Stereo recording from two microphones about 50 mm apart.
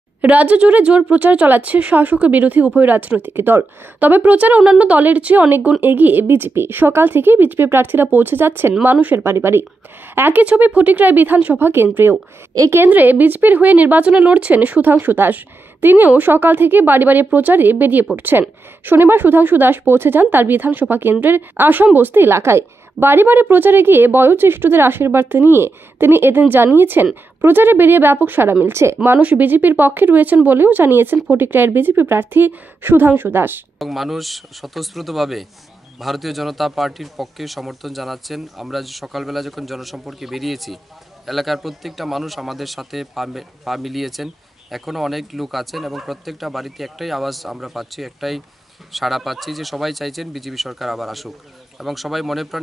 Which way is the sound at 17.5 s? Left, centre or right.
Right.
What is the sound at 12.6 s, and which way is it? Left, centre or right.
A woman's voice, right.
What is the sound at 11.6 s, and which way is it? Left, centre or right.
Speech, right.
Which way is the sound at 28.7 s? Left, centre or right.
Right.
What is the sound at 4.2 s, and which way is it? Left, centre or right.
A woman's voice, right.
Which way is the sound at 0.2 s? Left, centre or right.
Right.